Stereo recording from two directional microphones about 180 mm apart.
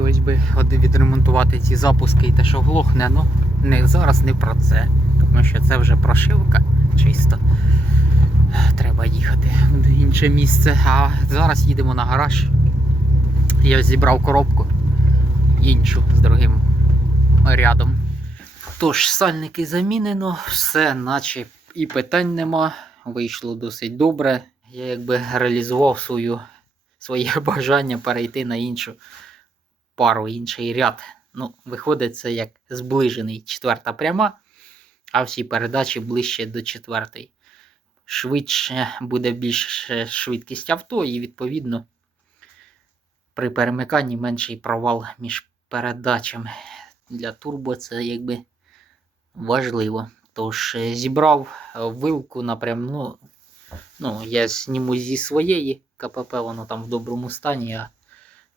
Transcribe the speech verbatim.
Ось би відремонтувати ці запуски і те, що глохне, ну не, зараз не про це. Тому що це вже прошивка чисто. Треба їхати в інше місце. А зараз їдемо на гараж. Я зібрав коробку іншу з другим рядом. Тож, сальники замінено, все наче і питань нема. Вийшло досить добре. Я якби реалізував свою, своє бажання перейти на іншу пару, інший ряд. Ну, виходить це як зближений четверта пряма, а всі передачі ближче до четвертої. Швидше буде більше швидкість авто і відповідно при перемиканні менший провал між передачами. Для турбо це якби важливо. Тож зібрав вилку напряму. Ну, я зніму зі своєї КПП, воно там в доброму стані, а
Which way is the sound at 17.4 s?
10° left (ahead or behind).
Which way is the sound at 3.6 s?
5° left (ahead or behind).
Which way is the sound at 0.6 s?
15° left (ahead or behind).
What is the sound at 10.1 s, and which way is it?
Speech, 10° right (ahead or behind).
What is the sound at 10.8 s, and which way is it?
Speech, 5° left (ahead or behind).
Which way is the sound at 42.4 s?
5° left (ahead or behind).